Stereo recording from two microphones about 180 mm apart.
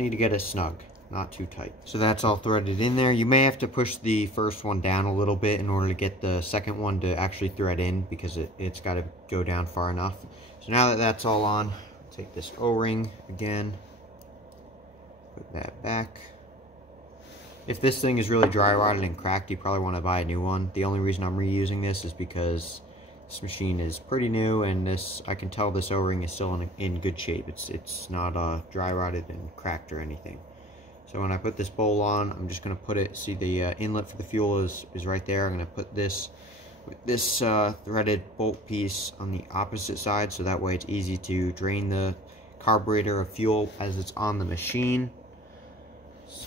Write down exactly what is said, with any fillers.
need to get it snug, not too tight. So that's all threaded in there. You may have to push the first one down a little bit in order to get the second one to actually thread in, because it, it's got to go down far enough. So now that that's all on, take this O-ring again, put that back. If this thing is really dry rotted and cracked, you probably want to buy a new one. The only reason I'm reusing this is because this machine is pretty new, and this, I can tell this O-ring is still in, in good shape. It's, it's not uh, dry rotted and cracked or anything. So when I put this bowl on, I'm just going to put it, see the uh, inlet for the fuel is, is right there. I'm going to put this with this uh, threaded bolt piece on the opposite side, so that way it's easy to drain the carburetor of fuel as it's on the machine.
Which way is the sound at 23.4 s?
35° left (ahead or behind).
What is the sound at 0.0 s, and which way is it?
Speech, 40° left (ahead or behind).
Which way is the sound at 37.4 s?
35° left (ahead or behind).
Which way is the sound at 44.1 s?
15° left (ahead or behind).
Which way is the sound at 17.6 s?
30° left (ahead or behind).